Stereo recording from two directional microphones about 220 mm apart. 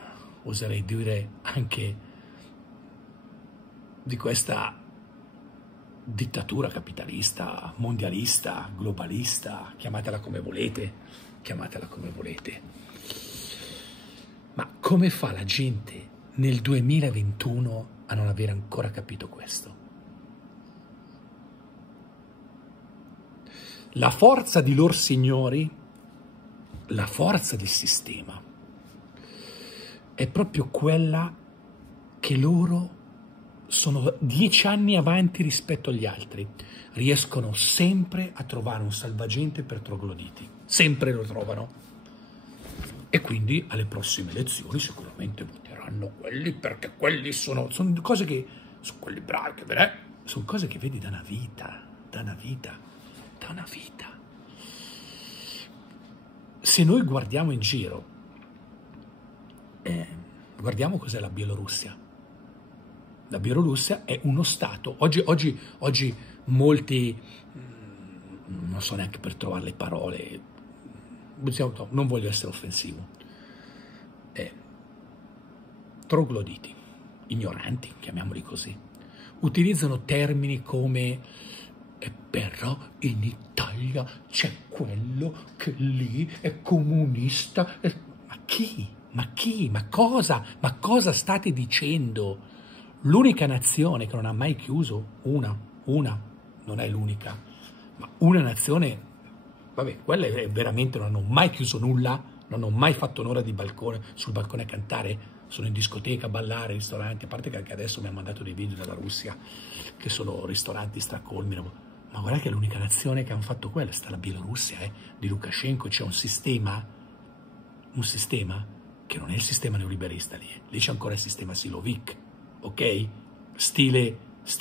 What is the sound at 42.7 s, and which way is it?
A man's voice, 10° left (ahead or behind).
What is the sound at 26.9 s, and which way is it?
Speech, 5° left (ahead or behind).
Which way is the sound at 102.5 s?
5° left (ahead or behind).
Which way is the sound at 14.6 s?
Centre (ahead or behind).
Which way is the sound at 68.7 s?
5° left (ahead or behind).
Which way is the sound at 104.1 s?
5° left (ahead or behind).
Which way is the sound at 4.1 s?
5° left (ahead or behind).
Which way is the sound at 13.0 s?
Centre (ahead or behind).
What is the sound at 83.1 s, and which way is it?
Speech, 5° left (ahead or behind).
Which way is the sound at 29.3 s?
5° left (ahead or behind).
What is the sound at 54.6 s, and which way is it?
Owl, 5° left (ahead or behind).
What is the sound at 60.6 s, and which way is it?
A man's voice, 5° left (ahead or behind).